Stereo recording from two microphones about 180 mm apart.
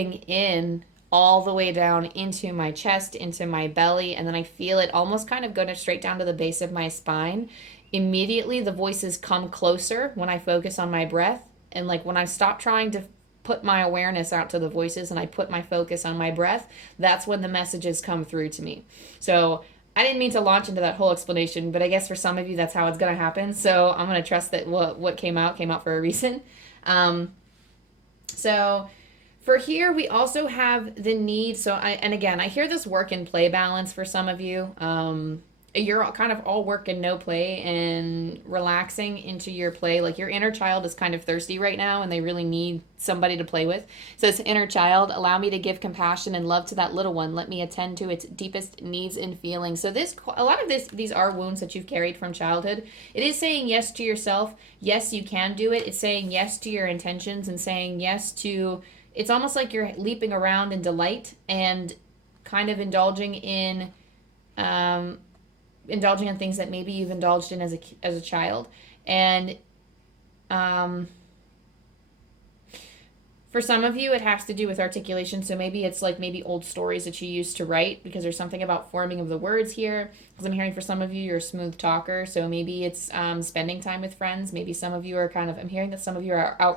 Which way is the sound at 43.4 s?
35° right (ahead or behind).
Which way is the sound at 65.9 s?
45° right (ahead or behind).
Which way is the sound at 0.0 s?
45° right (ahead or behind).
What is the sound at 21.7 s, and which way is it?
A woman's voice, 40° right (ahead or behind).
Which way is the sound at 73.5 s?
45° right (ahead or behind).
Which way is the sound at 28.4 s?
45° right (ahead or behind).